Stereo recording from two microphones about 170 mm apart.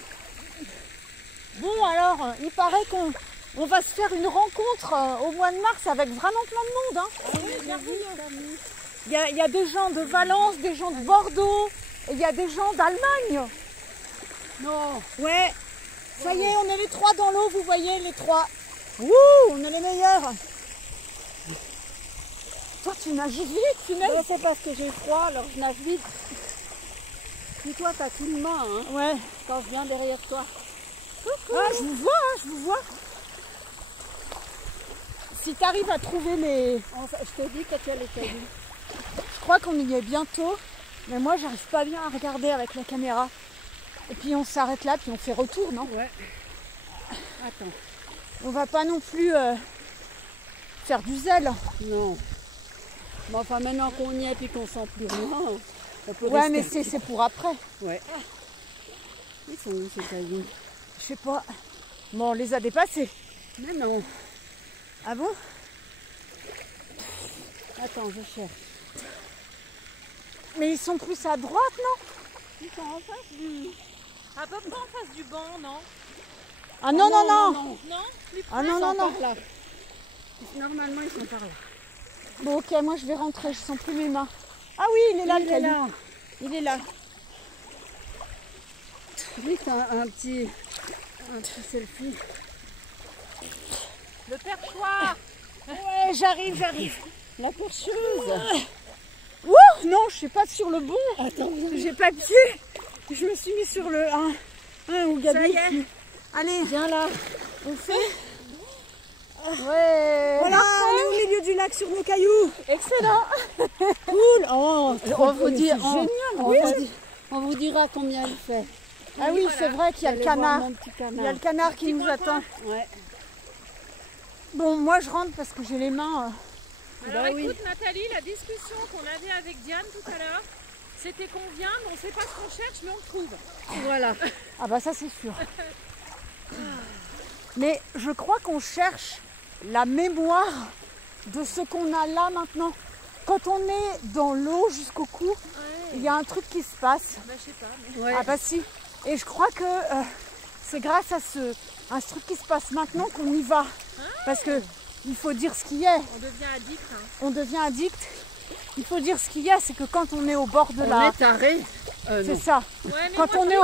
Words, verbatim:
Bon alors, il paraît qu'on on va se faire une rencontre euh, au mois de mars avec vraiment plein de monde. Hein. Ah oui, merveilleux. Il y a, il y a des gens de Valence, des gens de Bordeaux, et il y a des gens d'Allemagne. Non. Ouais. Ça y est, on est les trois dans l'eau, vous voyez, les trois. Wouh, on est les meilleurs. Toi, tu nages vite, Finesse. Ouais, c'est parce que j'ai froid, alors je nage vite. Puis toi, t'as tout le main, hein. Ouais. Quand je viens derrière toi. Coucou. Ah, je vous vois, hein, je vous vois. Si tu arrives à trouver les... Je te dis que tu as les cailloux. Je crois qu'on y est bientôt, mais moi, j'arrive pas bien à regarder avec la caméra. Et puis on s'arrête là, puis on fait retour, non? Ouais. Attends. On va pas non plus euh, faire du zèle. Non. Mais enfin, maintenant qu'on y est et qu'on sent plus rien, on peut ouais, rester. Mais c'est pour après. Ouais. Ils sont où ces cailloux? Je sais pas. Bon, on les a dépassés. Mais non. Ah bon? Attends, je cherche. Mais ils sont plus à droite, non? Ils sont en face du... À peu près en face du banc, non? Ah non, non, non, non. Non, plus ah non, non, non. Là. Normalement, ils sont par là. Bon, ok, moi je vais rentrer, je sens plus mes mains. Ah oui, il est là, il le est là. Il est là. Vite, un, un petit... Un petit selfie. Le perchoir. Ouais, j'arrive, j'arrive. La percheuse. Ouh, non, je suis pas sur le bon. Attends, j'ai pas pied. Je me suis mis sur le un. Un ou Gabi. Ça y est. Allez, viens là. On fait. Ouais. Voilà, on est au milieu du lac sur nos cailloux. Excellent. Cool. Oh, on vous dit, on, génial. On, oui, on, dit, on vous dira combien il fait. Ah oui, voilà. C'est vrai qu'il y a le canard. canard. Il y a le canard qui nous attend. Ouais. Bon, moi je rentre parce que j'ai les mains. Euh... Alors bah, écoute oui. Nathalie, la discussion qu'on avait avec Diane tout à l'heure, c'était qu'on vient, mais on ne sait pas ce qu'on cherche, mais on le trouve. Voilà. Ah bah ça c'est sûr. Mais je crois qu'on cherche la mémoire de ce qu'on a là maintenant. Quand on est dans l'eau jusqu'au cou, ouais. Il y a un truc qui se passe. Bah je sais pas. Mais... Ouais. Ah bah si. Et je crois que euh, c'est grâce à ce, à ce truc qui se passe maintenant qu'on y va. Ah. Parce que il faut dire ce qu'il y a. On devient addict. Hein. On devient addict. Il faut dire ce qu'il y a, c'est que quand on est au bord de on la... On est taré. Euh, c'est ça. Ouais, quand on est au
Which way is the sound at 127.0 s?
65° right (ahead or behind).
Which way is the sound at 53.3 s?
45° right (ahead or behind).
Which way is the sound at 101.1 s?
40° right (ahead or behind).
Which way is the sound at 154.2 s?
5° left (ahead or behind).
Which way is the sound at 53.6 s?
30° right (ahead or behind).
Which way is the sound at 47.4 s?
55° right (ahead or behind).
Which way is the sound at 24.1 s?
35° right (ahead or behind).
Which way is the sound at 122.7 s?
50° right (ahead or behind).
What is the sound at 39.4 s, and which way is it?
Speech, 5° left (ahead or behind).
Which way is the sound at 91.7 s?
90° left.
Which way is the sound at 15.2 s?
15° left (ahead or behind).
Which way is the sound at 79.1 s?
50° right (ahead or behind).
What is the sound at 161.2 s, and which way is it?
Speech, 90° right.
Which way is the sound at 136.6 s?
65° right (ahead or behind).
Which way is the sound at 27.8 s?
25° right (ahead or behind).